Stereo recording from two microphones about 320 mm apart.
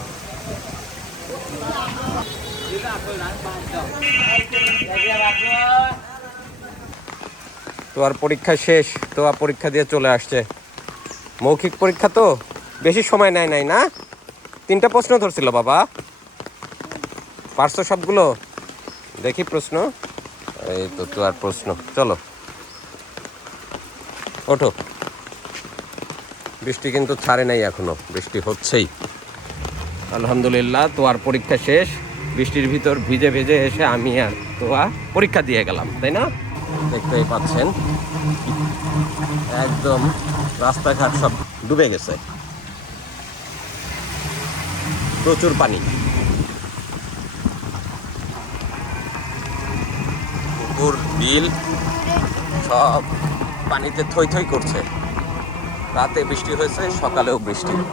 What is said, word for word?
তো আর পরীক্ষা শেষ, তো আর পরীক্ষা দিয়ে চলে আসছে। মৌখিক পরীক্ষা তো বেশি সময় নেয় নাই না? তিনটা প্রশ্ন ধরছিল বাবা, পারছো সবগুলো? দেখি প্রশ্ন, এই তো তো আর প্রশ্ন। চলো ওঠো। বৃষ্টি কিন্তু ছাড়ে নাই এখনো, বৃষ্টি হচ্ছেই। আলহামদুলিল্লাহ, তো আর পরীক্ষা শেষ। বৃষ্টির ভিতর ভিজে ভিজে এসে আমি আর তোয়া পরীক্ষা দিয়ে গেলাম, তাই না? দেখতেই পাচ্ছেন একদম রাস্তাঘাট সব ডুবে গেছে, প্রচুর পানি। পুকুর বিল সব পানিতে থই থই করছে। রাতে বৃষ্টি হয়েছে, সকালেও বৃষ্টি।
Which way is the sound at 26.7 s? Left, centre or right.
Centre.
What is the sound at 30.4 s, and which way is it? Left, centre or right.
Speech, centre.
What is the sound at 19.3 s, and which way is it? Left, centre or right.
Speech, centre.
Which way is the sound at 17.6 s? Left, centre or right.
Centre.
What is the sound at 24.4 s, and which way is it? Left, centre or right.
Speech, centre.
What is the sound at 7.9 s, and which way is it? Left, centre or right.
Speech, centre.